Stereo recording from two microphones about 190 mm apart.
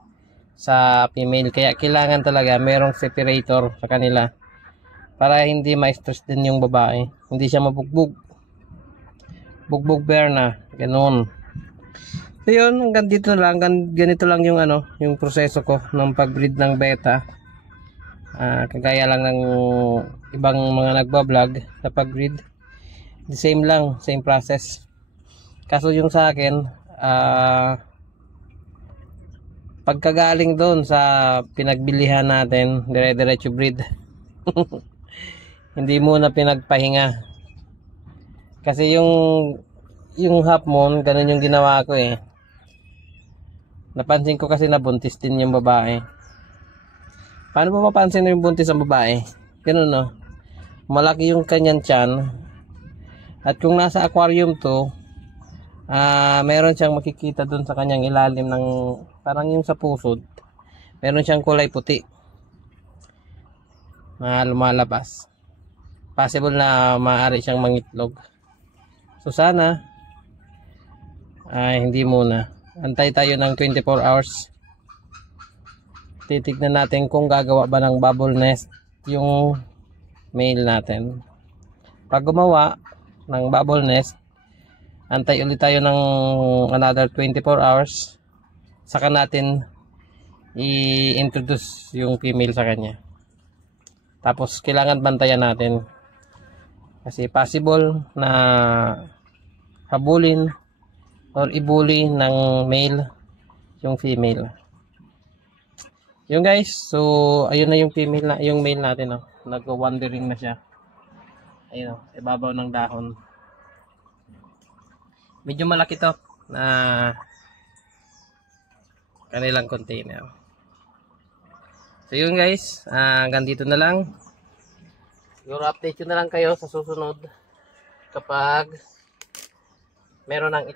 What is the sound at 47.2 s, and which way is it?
A man's voice, 35° right (ahead or behind).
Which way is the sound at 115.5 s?
50° right (ahead or behind).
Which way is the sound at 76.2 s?
30° right (ahead or behind).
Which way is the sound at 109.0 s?
30° right (ahead or behind).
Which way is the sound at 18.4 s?
40° right (ahead or behind).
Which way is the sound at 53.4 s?
30° right (ahead or behind).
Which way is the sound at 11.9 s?
45° right (ahead or behind).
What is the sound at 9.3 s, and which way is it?
Speech, 35° right (ahead or behind).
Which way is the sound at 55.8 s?
30° right (ahead or behind).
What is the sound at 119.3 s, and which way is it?
Speech, 55° right (ahead or behind).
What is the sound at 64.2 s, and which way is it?
Speech, 30° right (ahead or behind).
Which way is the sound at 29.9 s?
30° right (ahead or behind).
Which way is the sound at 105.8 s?
25° right (ahead or behind).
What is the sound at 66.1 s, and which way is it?
Speech, 25° right (ahead or behind).